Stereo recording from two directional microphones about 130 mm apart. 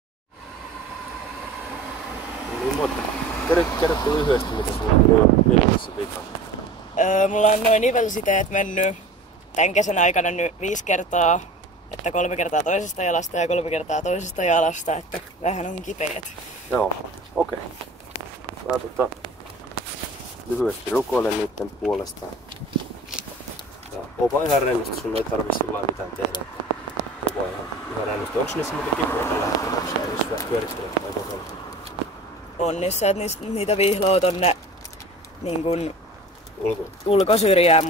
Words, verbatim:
Niin, mutta kerrotko lyhyesti, mitä sulla on nilkassa vikaa? Öö, mulla on noin nivelsiteet mennyt tämän kesän aikana nyt viisi kertaa. Että kolme kertaa toisesta jalasta ja kolme kertaa toisesta jalasta, että vähän on kipeät. Joo, okei. Okay. Mä tota, lyhyesti rukoilen niiden puolesta. Ja opa ihan rennosti, sun ei tarvii sillä mitään tehdä. Opa ihan, ihan rennosti. Onks niissä niitä kipua tällä hetkellä, onko sä niissä pyöristelet vai kotona? On niissä, että niitä vihloo tonne niin kun Ulko. ulkosyrjään.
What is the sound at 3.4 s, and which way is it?
Speech, 15° left (ahead or behind).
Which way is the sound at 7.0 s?
80° left.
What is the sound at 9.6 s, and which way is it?
Speech, 65° left (ahead or behind).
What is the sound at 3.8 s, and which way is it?
Speech, 35° left (ahead or behind).